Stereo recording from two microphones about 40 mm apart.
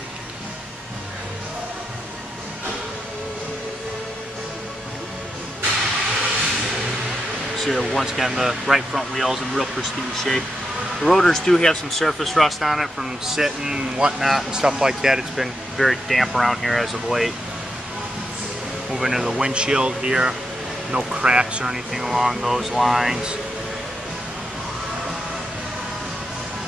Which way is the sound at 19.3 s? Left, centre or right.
Right.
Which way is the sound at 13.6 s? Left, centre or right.
Centre.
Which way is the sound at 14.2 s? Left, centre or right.
Centre.